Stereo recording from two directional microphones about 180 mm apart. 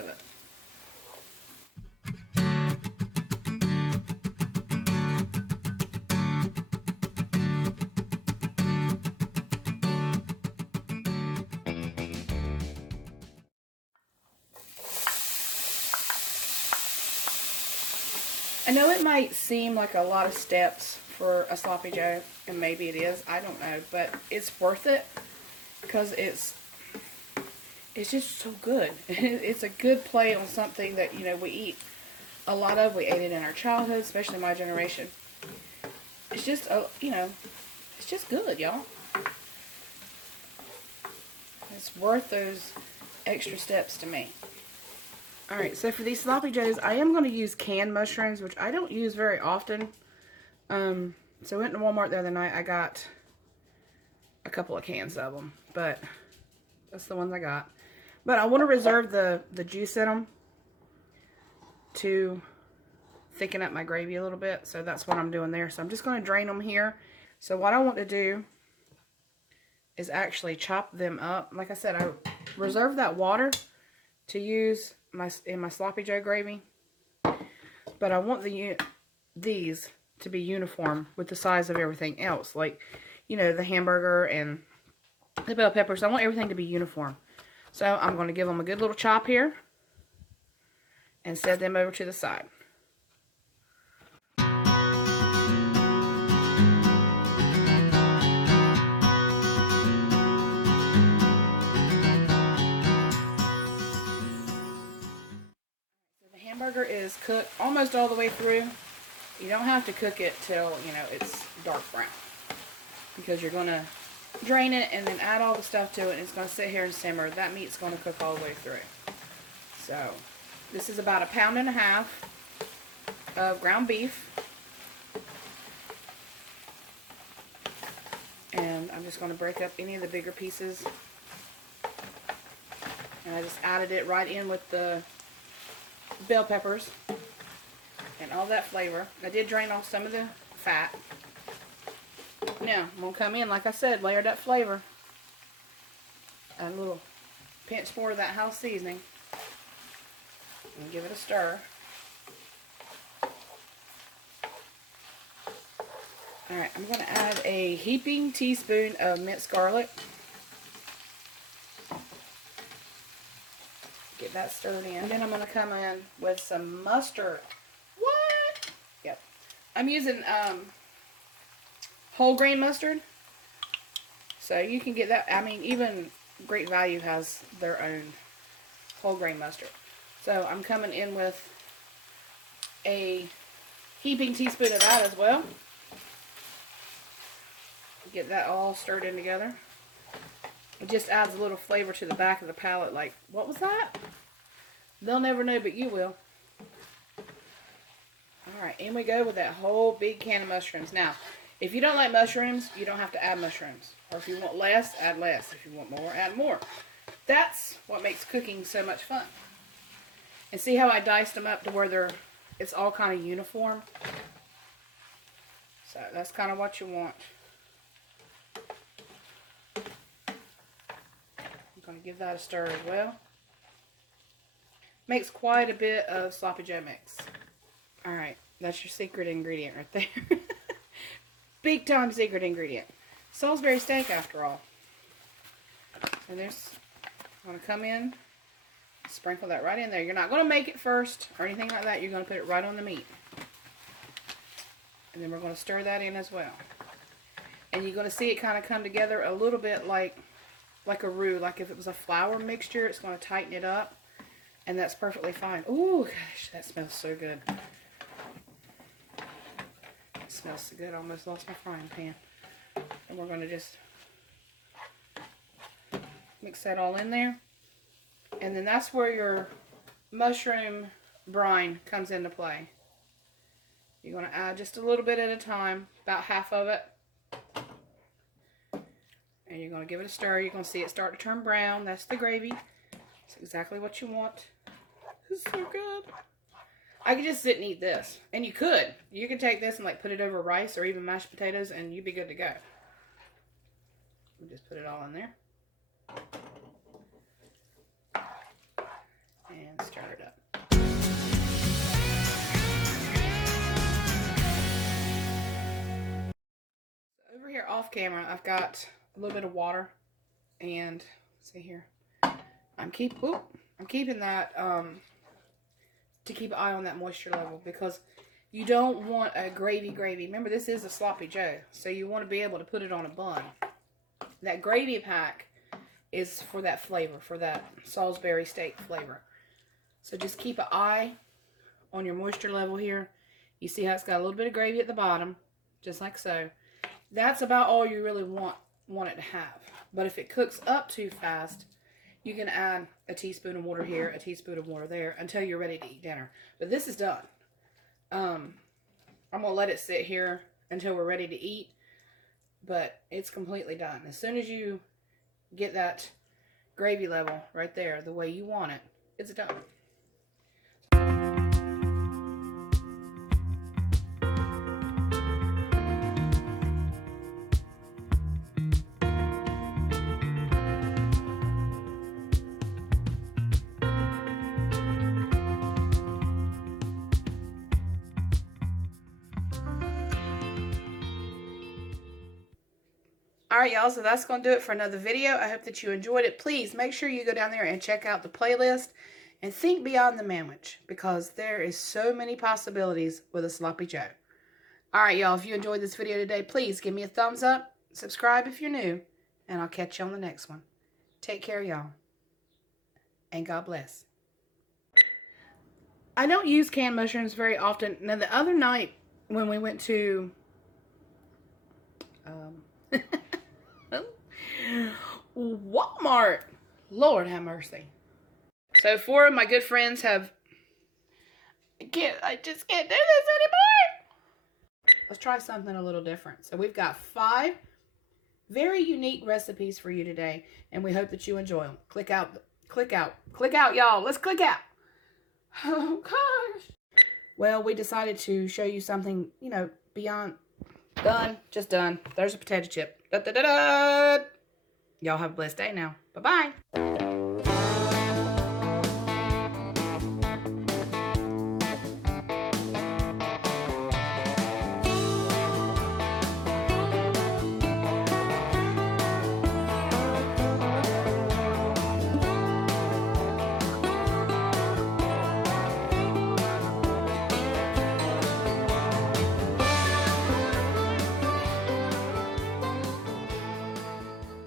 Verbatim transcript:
I know it might seem like a lot of steps for a sloppy joe, and maybe it is, I don't know, but it's worth it because it's it's just so good. It's a good play on something that, you know, we eat a lot of. We ate it in our childhood, especially my generation. It's just, a, you know, it's just good, y'all. It's worth those extra steps to me. Alright, so for these sloppy joes, I am going to use canned mushrooms, which I don't use very often. Um, so I went to Walmart the other night. I got a couple of cans of them, but that's the ones I got. But I want to reserve the, the juice in them to thicken up my gravy a little bit. So that's what I'm doing there. So I'm just going to drain them here. So what I want to do is actually chop them up. Like I said, I reserve that water to use my in my sloppy joe gravy, but I want the these to be uniform with the size of everything else, like, you know, the hamburger and the bell peppers. I want everything to be uniform, so I'm going to give them a good little chop here and set them over to the side. Hamburger is cooked almost all the way through. You don't have to cook it till, you know, it's dark brown, because you're going to drain it and then add all the stuff to it, and it's going to sit here and simmer. That meat's going to cook all the way through. So this is about a pound and a half of ground beef, and I'm just going to break up any of the bigger pieces, and I just added it right in with the bell peppers and all that flavor. I did drain off some of the fat. Now I'm going to come in, like I said, layer that flavor. A little pinch more of that house seasoning and give it a stir. Alright, I'm going to add a heaping teaspoon of minced garlic. Get that stirred in. And then I'm going to come in with some mustard. What? Yep. I'm using um, whole grain mustard. So you can get that. I mean, even Great Value has their own whole grain mustard. So I'm coming in with a heaping teaspoon of that as well. Get that all stirred in together. It just adds a little flavor to the back of the palate. Like, what was that? They'll never know, but you will. Alright, and we go with that whole big can of mushrooms. Now, if you don't like mushrooms, you don't have to add mushrooms. Or if you want less, add less. If you want more, add more. That's what makes cooking so much fun. And see how I diced them up to where they're, it's all kind of uniform? So that's kind of what you want. I'm going to give that a stir as well. Makes quite a bit of sloppy joe mix. Alright, that's your secret ingredient right there. Big time secret ingredient. Salisbury steak, after all. So there's, I'm going to come in Sprinkle that right in there. You're not going to make it first or anything like that. You're going to put it right on the meat. And then we're going to stir that in as well. And you're going to see it kind of come together a little bit like, like a roux. Like if it was a flour mixture, it's going to tighten it up. And that's perfectly fine. Ooh, gosh, that smells so good. It smells so good. I almost lost my frying pan. And we're going to just mix that all in there. And then that's where your mushroom brine comes into play. You're going to add just a little bit at a time, about half of it. And you're going to give it a stir. You're going to see it start to turn brown. That's the gravy. That's exactly what you want. It's so good. I could just sit and eat this. And you could. You could take this and like put it over rice or even mashed potatoes and you'd be good to go. We just put it all in there. And stir it up. Over here off camera, I've got a little bit of water. And, see here. I'm keep whoop, I'm keeping that um, to keep an eye on that moisture level because you don't want a gravy gravy. Remember, this is a sloppy Joe, so you want to be able to put it on a bun. That gravy pack is for that flavor, for that Salisbury steak flavor. So just keep an eye on your moisture level here. You see how it's got a little bit of gravy at the bottom, just like so. That's about all you really want want it to have. But if it cooks up too fast, you can add a teaspoon of water here, a teaspoon of water there, until you're ready to eat dinner. But this is done. Um, I'm going to let it sit here until we're ready to eat. But it's completely done. As soon as you get that gravy level right there, the way you want it, it's done. Alright y'all, so that's going to do it for another video. I hope that you enjoyed it. Please make sure you go down there and check out the playlist and think beyond the manwich because there is so many possibilities with a sloppy Joe. Alright y'all, if you enjoyed this video today, please give me a thumbs up, subscribe if you're new, and I'll catch you on the next one. Take care y'all, and God bless. I don't use canned mushrooms very often. Now the other night when we went to... Um... Walmart. Lord have mercy. So four of my good friends have... I can't, I just can't do this anymore. Let's try something a little different. So we've got five very unique recipes for you today, and we hope that you enjoy them. Click out, click out, click out, y'all. Let's click out. Oh, gosh. Well, we decided to show you something, you know, beyond... Done. Just done. There's a potato chip. Da, da, da, da. Y'all have a blessed day now. Bye-bye.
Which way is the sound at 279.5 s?
50° right (ahead or behind).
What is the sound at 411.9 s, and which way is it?
Cat, 15° left (ahead or behind).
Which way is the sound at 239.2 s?
50° right (ahead or behind).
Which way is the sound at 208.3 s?
45° right (ahead or behind).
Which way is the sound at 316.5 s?
40° right (ahead or behind).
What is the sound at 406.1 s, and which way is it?
Speech, 10° left (ahead or behind).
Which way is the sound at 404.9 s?
25° right (ahead or behind).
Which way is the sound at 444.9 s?
Centre (ahead or behind).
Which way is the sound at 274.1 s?
45° right (ahead or behind).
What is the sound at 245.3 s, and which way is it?
Speech, 50° right (ahead or behind).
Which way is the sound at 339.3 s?
40° right (ahead or behind).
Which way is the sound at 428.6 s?
5° left (ahead or behind).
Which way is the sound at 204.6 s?
45° right (ahead or behind).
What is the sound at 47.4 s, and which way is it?
Speech, 15° right (ahead or behind).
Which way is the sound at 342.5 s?
50° right (ahead or behind).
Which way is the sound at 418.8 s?
Centre (ahead or behind).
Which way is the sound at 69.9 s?
Centre (ahead or behind).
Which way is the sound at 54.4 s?
5° right (ahead or behind).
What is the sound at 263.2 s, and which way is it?
Speech, 55° right (ahead or behind).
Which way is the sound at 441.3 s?
5° right (ahead or behind).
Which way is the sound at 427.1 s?
5° left (ahead or behind).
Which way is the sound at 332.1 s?
40° right (ahead or behind).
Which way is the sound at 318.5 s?
45° right (ahead or behind).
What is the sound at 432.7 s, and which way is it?
Speech, 10° left (ahead or behind).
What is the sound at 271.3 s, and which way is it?
Speech, 45° right (ahead or behind).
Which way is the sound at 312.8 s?
40° right (ahead or behind).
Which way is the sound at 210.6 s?
45° right (ahead or behind).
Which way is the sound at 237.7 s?
55° right (ahead or behind).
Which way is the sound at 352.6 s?
40° right (ahead or behind).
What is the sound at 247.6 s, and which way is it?
Speech, 50° right (ahead or behind).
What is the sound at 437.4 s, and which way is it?
Speech, 10° left (ahead or behind).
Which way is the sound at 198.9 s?
40° right (ahead or behind).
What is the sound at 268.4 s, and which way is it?
Speech, 45° right (ahead or behind).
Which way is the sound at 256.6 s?
50° right (ahead or behind).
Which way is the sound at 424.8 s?
30° right (ahead or behind).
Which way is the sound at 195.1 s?
40° right (ahead or behind).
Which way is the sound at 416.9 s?
Centre (ahead or behind).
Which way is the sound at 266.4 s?
50° right (ahead or behind).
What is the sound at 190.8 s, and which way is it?
Speech, 50° right (ahead or behind).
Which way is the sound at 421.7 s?
Centre (ahead or behind).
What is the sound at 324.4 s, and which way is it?
Speech, 40° right (ahead or behind).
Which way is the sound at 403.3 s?
Centre (ahead or behind).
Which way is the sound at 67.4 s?
15° left (ahead or behind).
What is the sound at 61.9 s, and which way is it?
Speech, 15° right (ahead or behind).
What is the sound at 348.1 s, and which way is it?
Speech, 40° right (ahead or behind).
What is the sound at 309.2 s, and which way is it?
Speech, 40° right (ahead or behind).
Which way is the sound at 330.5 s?
40° right (ahead or behind).